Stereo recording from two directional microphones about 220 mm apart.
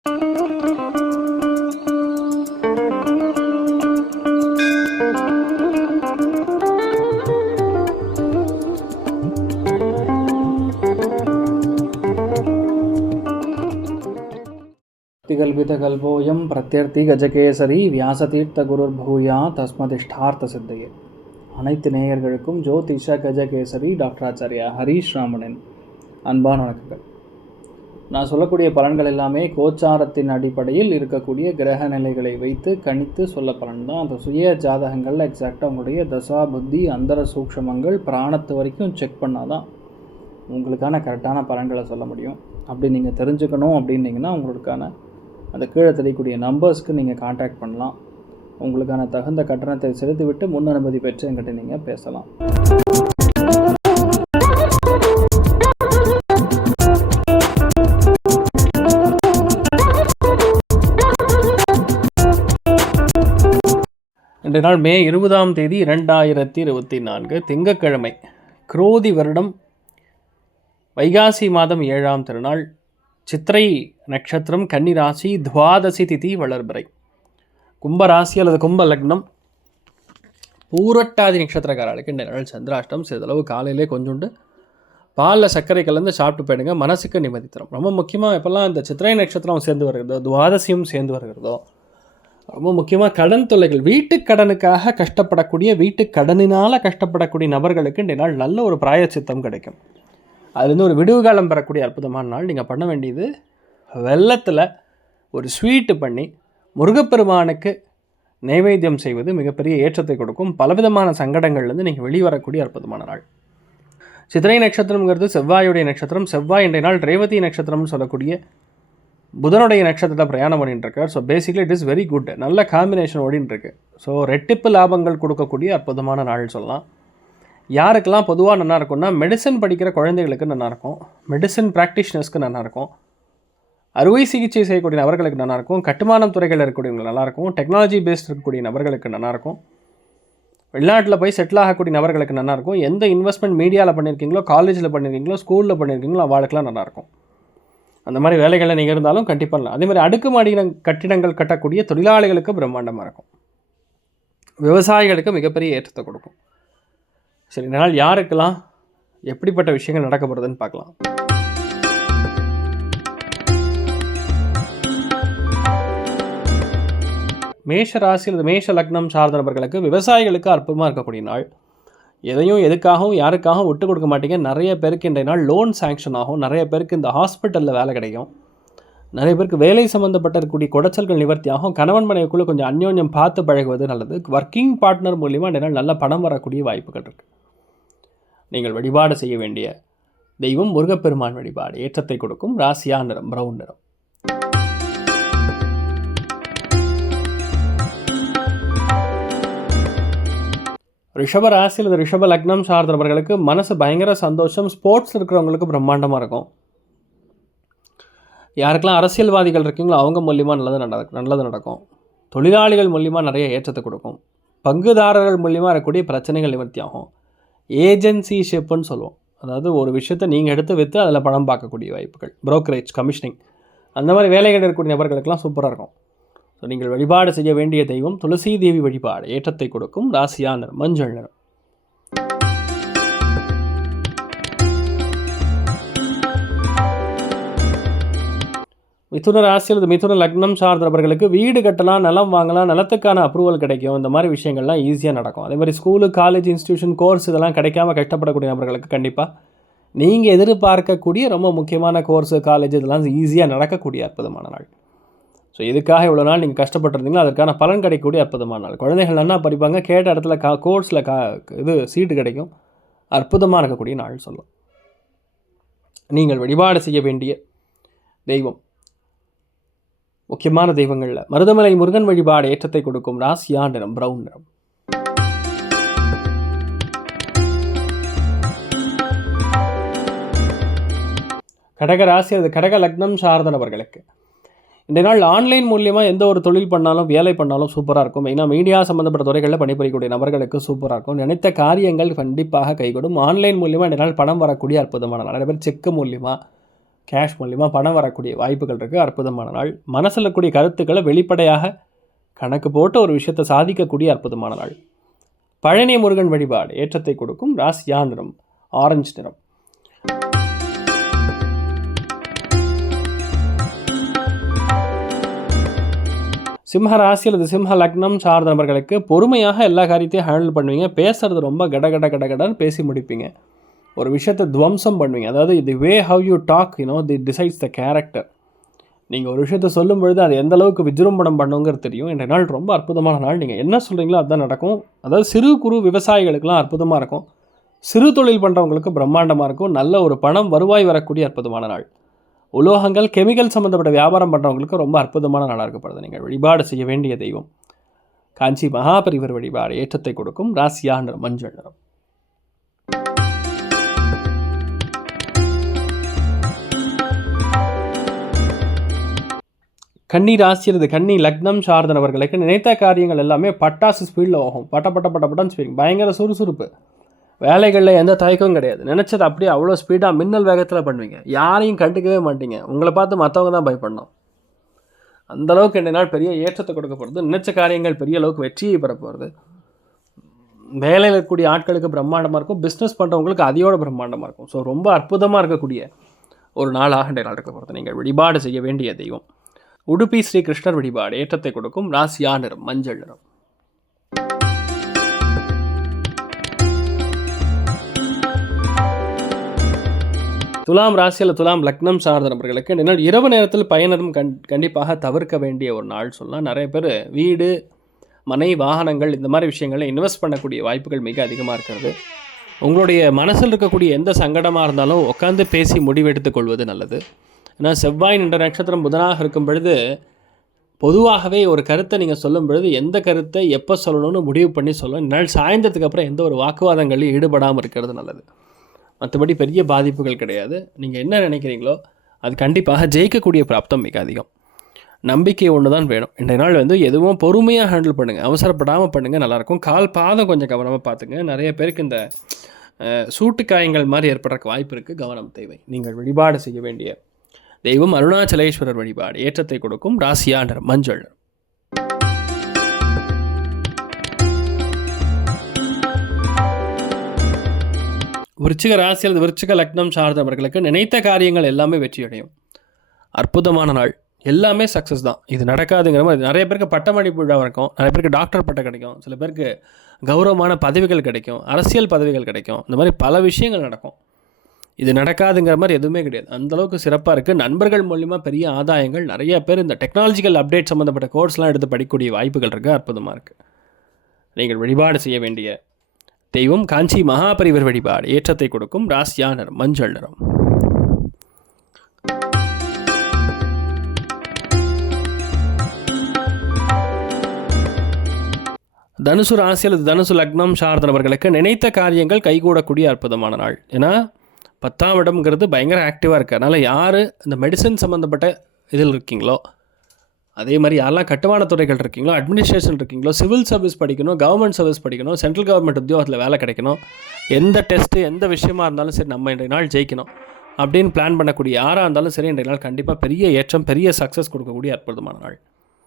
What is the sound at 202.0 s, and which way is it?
Speech, 10° left (ahead or behind).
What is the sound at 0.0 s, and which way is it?
Music, centre (ahead or behind).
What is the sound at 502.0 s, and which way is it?
Speech, 50° right (ahead or behind).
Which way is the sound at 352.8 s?
Centre (ahead or behind).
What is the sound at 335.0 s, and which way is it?
Speech, 5° right (ahead or behind).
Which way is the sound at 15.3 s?
20° right (ahead or behind).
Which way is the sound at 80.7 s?
15° right (ahead or behind).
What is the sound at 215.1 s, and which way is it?
Speech, 5° left (ahead or behind).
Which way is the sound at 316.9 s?
35° left (ahead or behind).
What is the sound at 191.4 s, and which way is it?
Speech, 10° left (ahead or behind).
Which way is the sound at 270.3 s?
35° left (ahead or behind).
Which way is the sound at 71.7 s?
Centre (ahead or behind).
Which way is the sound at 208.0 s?
5° left (ahead or behind).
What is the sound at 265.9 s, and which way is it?
Speech, 35° left (ahead or behind).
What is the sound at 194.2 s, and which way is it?
Music, centre (ahead or behind).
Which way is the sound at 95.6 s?
20° right (ahead or behind).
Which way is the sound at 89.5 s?
10° left (ahead or behind).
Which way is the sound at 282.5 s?
10° left (ahead or behind).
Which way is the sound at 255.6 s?
10° left (ahead or behind).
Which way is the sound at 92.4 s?
15° right (ahead or behind).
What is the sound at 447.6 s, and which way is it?
Speech, 50° right (ahead or behind).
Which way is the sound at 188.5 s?
10° left (ahead or behind).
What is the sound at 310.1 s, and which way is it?
Music, centre (ahead or behind).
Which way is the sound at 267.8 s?
35° left (ahead or behind).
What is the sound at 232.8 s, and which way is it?
Music, centre (ahead or behind).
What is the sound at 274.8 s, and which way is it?
Music, centre (ahead or behind).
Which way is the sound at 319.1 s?
5° left (ahead or behind).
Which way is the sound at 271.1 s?
10° left (ahead or behind).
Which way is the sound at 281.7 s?
10° left (ahead or behind).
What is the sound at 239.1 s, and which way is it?
Speech, 35° left (ahead or behind).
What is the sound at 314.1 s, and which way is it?
Music, centre (ahead or behind).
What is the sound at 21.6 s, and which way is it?
Speech, 15° right (ahead or behind).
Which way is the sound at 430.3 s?
35° right (ahead or behind).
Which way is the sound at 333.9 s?
Centre (ahead or behind).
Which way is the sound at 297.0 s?
40° left (ahead or behind).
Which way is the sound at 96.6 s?
5° right (ahead or behind).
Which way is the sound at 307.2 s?
40° left (ahead or behind).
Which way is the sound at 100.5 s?
15° left (ahead or behind).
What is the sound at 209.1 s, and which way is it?
Speech, 5° left (ahead or behind).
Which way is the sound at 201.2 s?
40° left (ahead or behind).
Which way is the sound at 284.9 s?
10° left (ahead or behind).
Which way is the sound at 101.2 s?
10° right (ahead or behind).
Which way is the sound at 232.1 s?
Centre (ahead or behind).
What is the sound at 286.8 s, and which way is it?
Speech, 10° left (ahead or behind).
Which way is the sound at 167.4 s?
Centre (ahead or behind).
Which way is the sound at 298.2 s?
15° left (ahead or behind).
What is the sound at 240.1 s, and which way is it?
Speech, 5° left (ahead or behind).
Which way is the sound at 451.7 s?
Centre (ahead or behind).